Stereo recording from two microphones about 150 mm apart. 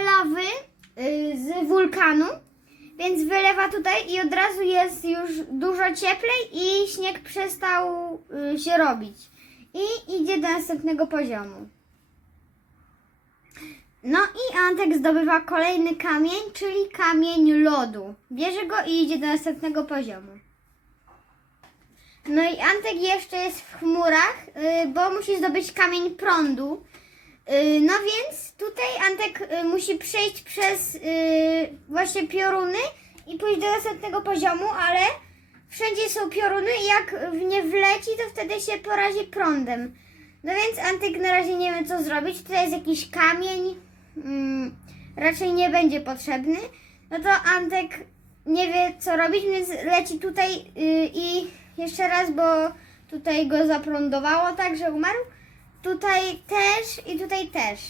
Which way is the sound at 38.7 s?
Centre (ahead or behind).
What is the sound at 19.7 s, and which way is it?
Speech, 10° left (ahead or behind).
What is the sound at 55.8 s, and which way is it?
A child's voice, 5° left (ahead or behind).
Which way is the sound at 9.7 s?
10° right (ahead or behind).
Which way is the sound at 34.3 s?
5° right (ahead or behind).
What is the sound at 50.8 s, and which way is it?
Speech, 15° left (ahead or behind).